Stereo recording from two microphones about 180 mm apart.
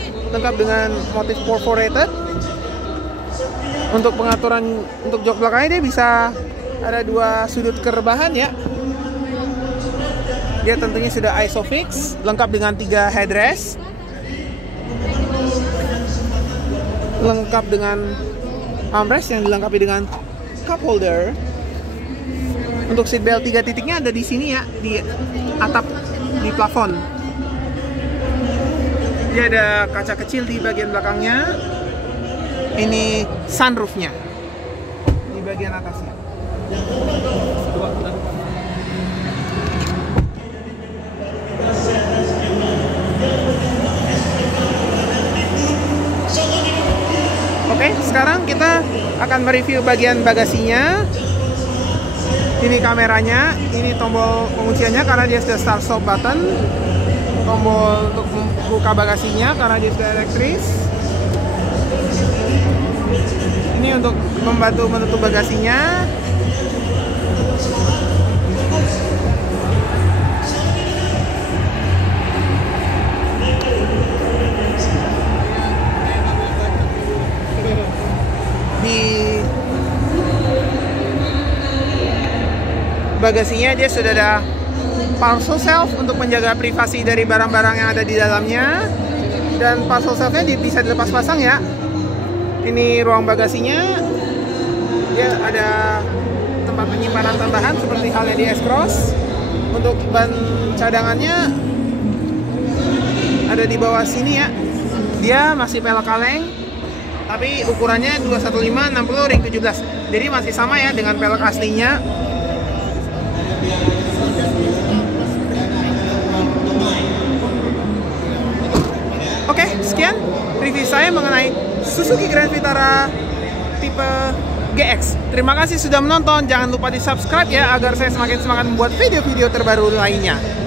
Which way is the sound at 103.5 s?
20° right (ahead or behind).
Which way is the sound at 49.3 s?
5° right (ahead or behind).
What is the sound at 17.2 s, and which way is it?
Speech, 35° right (ahead or behind).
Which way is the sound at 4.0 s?
25° right (ahead or behind).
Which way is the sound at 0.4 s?
10° right (ahead or behind).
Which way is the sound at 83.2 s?
5° right (ahead or behind).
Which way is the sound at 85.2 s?
20° right (ahead or behind).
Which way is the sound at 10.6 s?
15° right (ahead or behind).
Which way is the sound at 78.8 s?
25° right (ahead or behind).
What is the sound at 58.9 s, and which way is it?
Speech, 25° right (ahead or behind).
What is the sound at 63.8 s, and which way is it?
Speech, 35° right (ahead or behind).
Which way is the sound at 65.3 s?
15° right (ahead or behind).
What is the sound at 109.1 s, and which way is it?
Speech, 5° left (ahead or behind).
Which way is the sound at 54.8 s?
15° right (ahead or behind).